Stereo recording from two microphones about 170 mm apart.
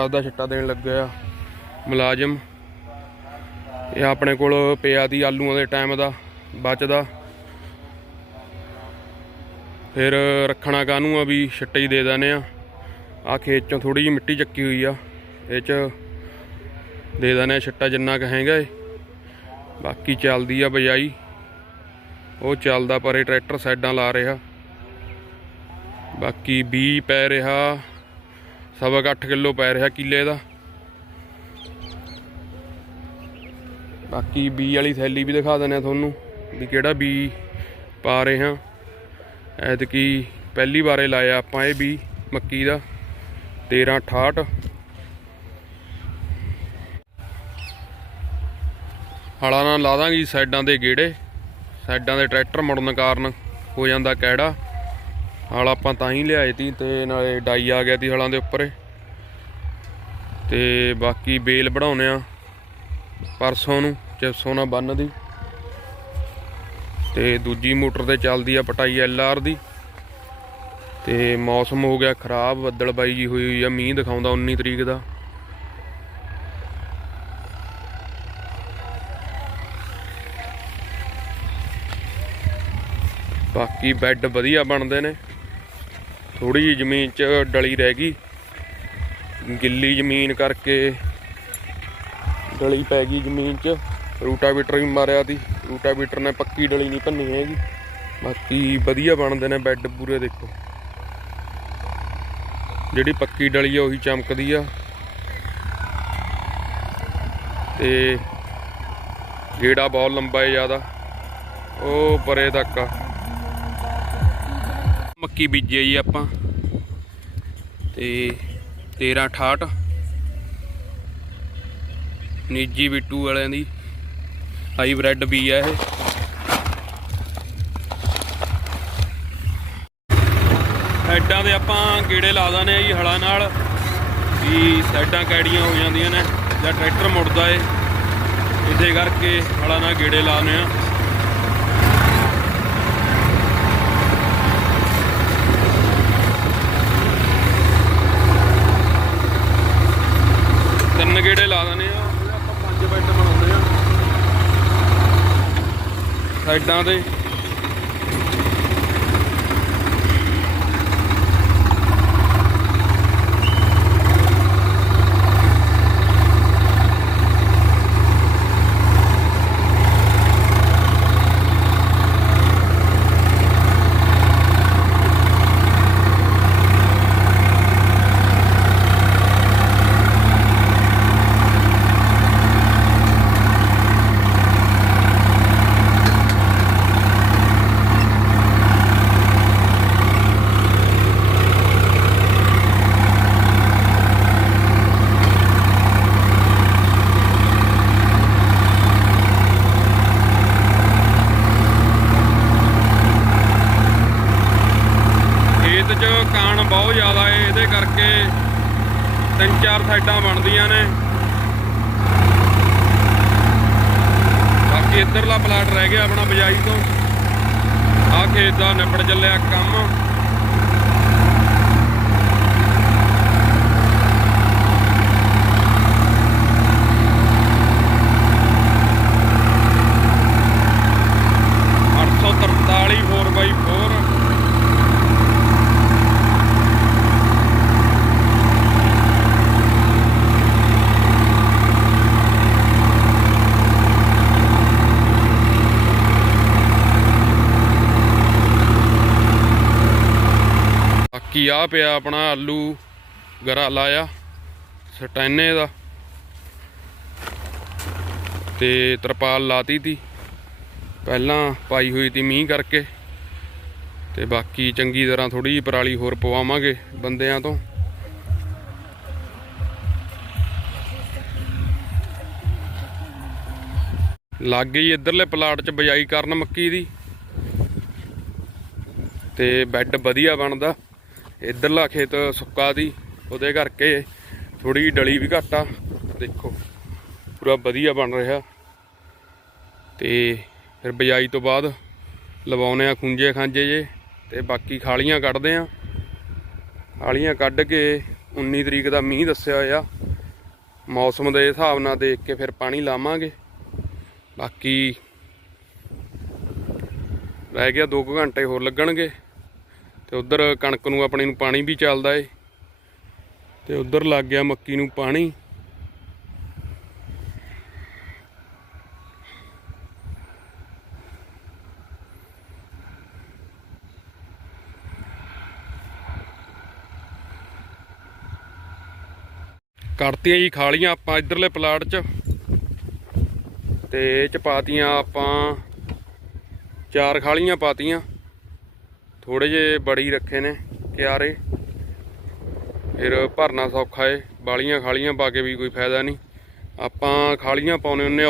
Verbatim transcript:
ਦਾ ਛਿੱਟਾ ਦੇਣ ਲੱਗਾ ਮੁਲਾਜ਼ਮ। ਇਹ ਆਪਣੇ ਕੋਲ ਪਿਆ ਦੀ ਆਲੂਆਂ ਦੇ ਟਾਈਮ ਦਾ ਬਚਦਾ, ਫਿਰ ਰੱਖਣਾ ਕਾਹਨੂੰ ਆ ਵੀ ਛਿੱਟੇ ਹੀ ਦੇ ਦਿੰਦੇ ਆ। ਆਹ ਖੇਤ ਚੋਂ ਥੋੜ੍ਹੀ ਜਿਹੀ ਮਿੱਟੀ ਚੱਕੀ ਹੋਈ ਆ, ਇਹ 'ਚ ਦੇ ਦਿੰਦੇ ਆ ਛਿੱਟਾ ਜਿੰਨਾ ਕੁ ਹੈਗਾ ਏ। ਬਾਕੀ ਚੱਲਦੀ ਆ ਬਿਜਾਈ, ਉਹ ਚੱਲਦਾ ਪਰੇ ਟਰੈਕਟਰ ਸਾਈਡਾਂ ਲਾ ਰਿਹਾ। ਬਾਕੀ ਬੀਜ ਪੈ ਰਿਹਾ ਸਵਾ ਕੁ ਅੱਠ ਕਿੱਲੋ ਪੈ ਰਿਹਾ ਕਿੱਲੇ ਦਾ। ਬਾਕੀ ਬੀਜ ਵਾਲੀ ਥੈਲੀ ਵੀ ਦਿਖਾ ਦਿੰਦੇ ਆ ਤੁਹਾਨੂੰ ਵੀ ਕਿਹੜਾ ਬੀਜ ਪਾ ਰਹੇ ਹਾਂ। ਐਤਕੀ ਪਹਿਲੀ ਵਾਰੇ ਲਾਇਆ ਆਪਾਂ ਇਹ ਬੀਜ ਮੱਕੀ ਦਾ ਤੇਰਾਂ ਅਠਾਹਠ। ਹਲਾਂ ਨਾਲ ਲਾ ਦਾਂਗੀ ਸਾਈਡਾਂ ਦੇ ਗੇੜੇ, ਸਾਈਡਾਂ ਦੇ ਟਰੈਕਟਰ ਮੁੜਨ ਕਾਰਨ ਹੋ ਜਾਂਦਾ ਕਿਹੜਾ। ਹਲ ਆਪਾਂ ਤਾਂ ਹੀ ਲਿਆਏ ਤੀ ਤੇ ਨਾਲੇ ਡਾਈ ਆ ਗਿਆ ਤੀ ਹਲਾਂ ਦੇ ਉੱਪਰ। ਤੇ ਬਾਕੀ ਬੇਲ ਬਣਾਉਂਦੇ ਆ ਪਰਸੋਂ ਨੂੰ ਚਿਪਸੋਂ ਨਾਲ ਬੰਨ੍ਹਦੀ। ਤੇ ਦੂਜੀ ਮੋਟਰ ਤੇ ਚੱਲਦੀ ਆ ਪਟਾਈ ਐਲ ਆਰ ਦੀ। ਤੇ ਮੌਸਮ ਹੋ ਗਿਆ ਖਰਾਬ, ਬੱਦਲਬਾਈ ਜੀ ਹੋਈ ਹੋਈ ਆ, ਮੀਂਹ ਦਿਖਾਉਂਦਾ ਉੱਨੀ ਤਰੀਕ ਦਾ। ਬਾਕੀ ਬੈੱਡ ਵਧੀਆ ਬਣਦੇ ਨੇ। ਥੋੜ੍ਹੀ ਜਿਹੀ ਜ਼ਮੀਨ 'ਚ ਡਲੀ ਰਹਿ ਗਈ, ਗਿੱਲੀ ਜ਼ਮੀਨ ਕਰਕੇ ਡਲੀ ਪੈ ਗਈ ਜ਼ਮੀਨ 'ਚ। ਰੂਟਾਵੀਟਰ ਵੀ ਮਾਰਿਆ ਤੀ, ਰੂਟਾਵੀਟਰ ਨੇ ਪੱਕੀ ਡਲੀ ਨਹੀਂ ਭੰਨੀ ਹੈਗੀ। ਬਾਕੀ ਵਧੀਆ ਬਣਦੇ ਨੇ ਬੈੱਡ ਪੂਰੇ। ਦੇਖੋ ਜਿਹੜੀ ਪੱਕੀ ਡਲੀ ਆ ਉਹੀ ਚਮਕਦੀ ਆ। ਤੇ ਗੇੜਾ ਬਹੁਤ ਲੰਬਾ ਹੈ ਜ਼ਿਆਦਾ, ਉਹ ਪਰੇ ਤੱਕ ਆ। ਮੱਕੀ ਬੀਜੀ ਜੀ ਆਪਾਂ ਤੇ ਤੇਰਾਂ ਅਠਾਹਠ ਨਿੱਜੀ ਬਿੱਟੂ ਵਾਲਿਆਂ ਦੀ ਹਾਈਬ੍ਰਿਡ ਬੀ ਆ ਇਹ। ਸਾਈਡਾਂ ਦੇ ਆਪਾਂ ਗੇੜੇ ਲਾ ਦਿੰਦੇ ਆ ਜੀ ਹਲਾਂ ਨਾਲ ਵੀ ਸਾਈਡਾਂ ਕੈੜੀਆਂ ਹੋ ਜਾਂਦੀਆਂ ਨੇ ਜਾਂ ਟਰੈਕਟਰ ਮੁੜਦਾ ਏ, ਇਸੇ ਕਰਕੇ ਹਲਾਂ ਨਾਲ ਗੇੜੇ ਲਾਉਂਦੇ ਆ। ਤਿੰਨ ਗੇੜੇ ਲਾ ਦਿੰਦੇ ਆ, ਆਪਾਂ ਪੰਜ ਬੈੱਡ ਬਣਾਉਂਦੇ ਆ ਸਾਈਡਾਂ ਤੇ। ਕਾਣ ਬਹੁਤ ਜ਼ਿਆਦਾ ਹੈ, ਇਹਦੇ ਕਰਕੇ ਤਿੰਨ ਚਾਰ ਸਾਈਡਾਂ ਬਣਦੀਆਂ ਨੇ। ਬਾਕੀ ਇੱਧਰਲਾ ਪਲਾਟ ਰਹਿ ਗਿਆ ਆਪਣਾ ਬਜਾਈ ਤੋਂ। ਆਹ ਖੇਤ ਦਾ ਨਿਬੜ ਚੱਲਿਆ ਕੰਮ। ਅੱਠ ਸੌ ਤਰਤਾਲੀ ਫੋਰ ਬਾਈ ਫੋਰ ਕੀ ਆ ਪਿਆ ਆਪਣਾ ਆਲੂ ਗਰਾ ਲਾਇਆ ਸਟੈਨੇ ਦਾ ਤੇ ਤਰਪਾਲ ਲਾਤੀ ਤੀ ਪਹਿਲਾਂ ਪਾਈ ਹੋਈ ਤੀ ਮੀਂਹ ਕਰਕੇ। ਤੇ ਬਾਕੀ ਚੰਗੀ ਤਰ੍ਹਾਂ ਥੋੜੀ ਜਿਹੀ ਪਰਾਲੀ ਹੋਰ ਪਵਾਵਾਂਗੇ ਬੰਦਿਆਂ ਤੋਂ। ਲੱਗ ਗਈ ਇੱਧਰਲੇ ਪਲਾਟ 'ਚ ਬਜਾਈ ਕਰਨ ਮੱਕੀ ਦੀ ਤੇ ਬੈੱਡ ਵਧੀਆ ਬਣਦਾ। ਇੱਧਰਲਾ ਖੇਤ ਸੁੱਕਾ ਦੀ, ਉਹਦੇ ਕਰਕੇ ਥੋੜੀ ਜਿਹੀ ਡਲੀ ਵੀ ਘੱਟ ਆ। ਦੇਖੋ ਪੂਰਾ ਵਧੀਆ ਬਣ ਰਿਹਾ। ਤੇ ਫਿਰ ਬਿਜਾਈ ਤੋਂ ਬਾਅਦ ਲਵਾਉਣੇ ਆ ਖੁੰਝੇ ਖਾਂਜੇ ਜੇ ਤੇ ਬਾਕੀ ਖਾਲੀਆਂ ਕੱਢਦੇ ਆ। ਖਾਲੀਆਂ ਕੱਢ ਕੇ ਉੱਨੀ ਤਰੀਕ ਦਾ ਮੀਂਹ ਦੱਸਿਆ ਹੋਇਆ, ਮੌਸਮ ਦੇ ਹਿਸਾਬ ਨਾਲ ਦੇਖ ਕੇ ਫਿਰ ਪਾਣੀ ਲਾਵਾਂਗੇ। ਬਾਕੀ ਰਹਿ ਗਿਆ ਦੋ ਕੁ ਘੰਟੇ ਹੋਰ ਲੱਗਣਗੇ। ਤੇ ਉਧਰ ਕਣਕ ਨੂੰ ਆਪਣੀ ਨੂੰ ਪਾਣੀ ਵੀ ਚੱਲਦਾ ਏ ਤੇ ਉਧਰ ਲੱਗ ਗਿਆ ਮੱਕੀ ਨੂੰ ਪਾਣੀ। ਕੱਢਤੀਆਂ ਜੀ ਖਾਲੀਆਂ ਆਪਾਂ ਇੱਧਰਲੇ ਪਲਾਟ 'ਚ ਤੇ ਇਹ 'ਚ ਪਾਤੀਆਂ ਆਪਾਂ ਚਾਰ ਖਾਲੀਆਂ ਪਾਤੀਆਂ। ਥੋੜੇ ਜਿਹੇ ਬੜੀ ਰੱਖੇ ਨੇ ਕਿਆਰੇ, ਫਿਰ ਭਰਨਾ ਸੌਖਾ ਏ। ਬਾਲੀਆਂ ਖਾਲੀਆਂ ਪਾ ਕੇ ਵੀ ਕੋਈ ਫਾਇਦਾ ਨਹੀਂ। ਆਪਾਂ ਖਾਲੀਆਂ ਪਾਉਣੇ ਹੁੰਦੇ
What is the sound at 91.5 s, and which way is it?
Music, 90° left.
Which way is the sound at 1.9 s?
5° left (ahead or behind).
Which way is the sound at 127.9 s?
30° left (ahead or behind).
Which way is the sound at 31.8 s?
35° left (ahead or behind).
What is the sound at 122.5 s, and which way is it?
Speech, centre (ahead or behind).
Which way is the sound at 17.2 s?
Centre (ahead or behind).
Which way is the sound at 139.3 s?
Centre (ahead or behind).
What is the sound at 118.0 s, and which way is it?
Speech, centre (ahead or behind).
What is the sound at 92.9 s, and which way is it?
Speech, 20° left (ahead or behind).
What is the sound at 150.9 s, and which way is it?
Vehicle, 5° left (ahead or behind).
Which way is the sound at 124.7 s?
Centre (ahead or behind).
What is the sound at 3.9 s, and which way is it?
Speech, 10° left (ahead or behind).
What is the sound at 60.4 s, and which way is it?
Speech, 10° left (ahead or behind).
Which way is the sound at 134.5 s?
Centre (ahead or behind).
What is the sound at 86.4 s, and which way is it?
Speech, 5° left (ahead or behind).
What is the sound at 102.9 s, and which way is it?
Speech, centre (ahead or behind).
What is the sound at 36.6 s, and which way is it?
Speech, 10° left (ahead or behind).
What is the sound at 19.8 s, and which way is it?
Speech, 10° left (ahead or behind).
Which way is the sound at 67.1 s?
15° left (ahead or behind).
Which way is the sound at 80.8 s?
90° left.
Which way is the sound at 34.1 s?
20° left (ahead or behind).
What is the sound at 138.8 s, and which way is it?
Speech, 5° right (ahead or behind).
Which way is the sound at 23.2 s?
5° left (ahead or behind).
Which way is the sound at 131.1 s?
Centre (ahead or behind).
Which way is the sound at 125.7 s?
35° left (ahead or behind).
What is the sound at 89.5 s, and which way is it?
Speech, 10° left (ahead or behind).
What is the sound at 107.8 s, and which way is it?
Speech, 10° left (ahead or behind).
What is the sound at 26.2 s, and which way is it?
Speech, centre (ahead or behind).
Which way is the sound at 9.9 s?
Centre (ahead or behind).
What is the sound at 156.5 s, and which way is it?
Speech, 15° left (ahead or behind).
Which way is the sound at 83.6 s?
5° left (ahead or behind).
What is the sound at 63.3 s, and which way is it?
Speech, 15° left (ahead or behind).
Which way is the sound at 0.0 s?
10° left (ahead or behind).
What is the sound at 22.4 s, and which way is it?
Speech, 5° left (ahead or behind).